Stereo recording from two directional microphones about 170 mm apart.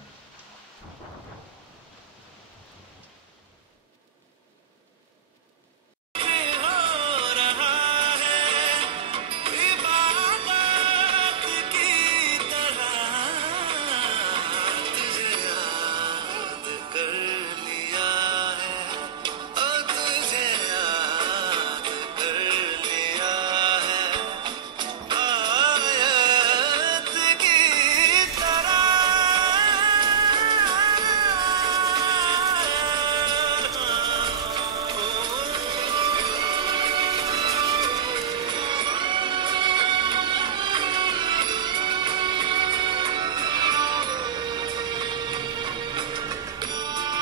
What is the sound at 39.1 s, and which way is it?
Music, 25° right (ahead or behind).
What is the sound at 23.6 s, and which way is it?
Music, 25° right (ahead or behind).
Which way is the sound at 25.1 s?
25° right (ahead or behind).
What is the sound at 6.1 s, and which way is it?
Music, 30° right (ahead or behind).